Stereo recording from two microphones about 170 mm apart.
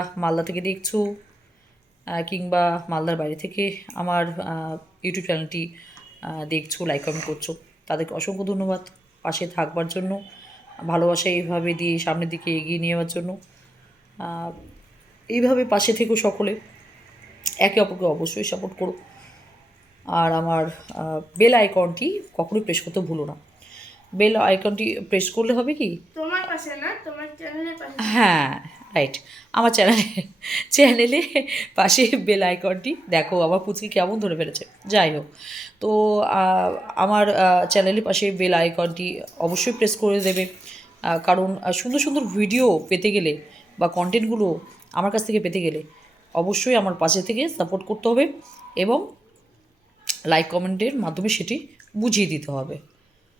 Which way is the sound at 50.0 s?
5° left (ahead or behind).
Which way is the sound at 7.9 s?
10° left (ahead or behind).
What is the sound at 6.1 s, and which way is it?
Speech, 15° left (ahead or behind).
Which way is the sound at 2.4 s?
15° left (ahead or behind).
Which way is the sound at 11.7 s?
65° left (ahead or behind).